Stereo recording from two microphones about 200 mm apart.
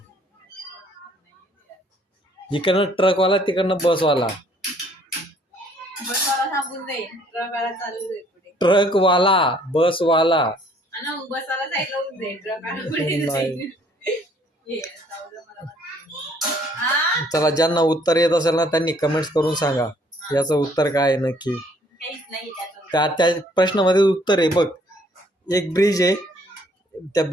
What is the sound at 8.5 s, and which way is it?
Speech, 25° left (ahead or behind).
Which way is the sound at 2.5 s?
25° left (ahead or behind).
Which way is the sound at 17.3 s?
15° left (ahead or behind).